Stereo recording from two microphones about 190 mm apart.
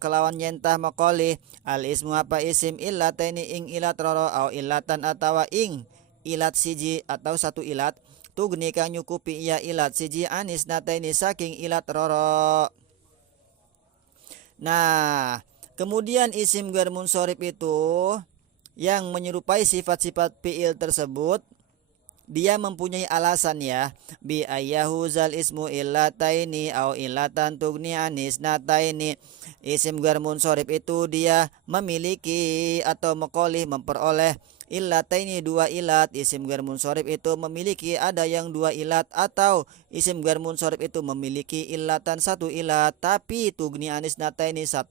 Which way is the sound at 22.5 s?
40° right (ahead or behind).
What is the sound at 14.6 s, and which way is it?
Speech, 40° right (ahead or behind).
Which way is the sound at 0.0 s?
45° right (ahead or behind).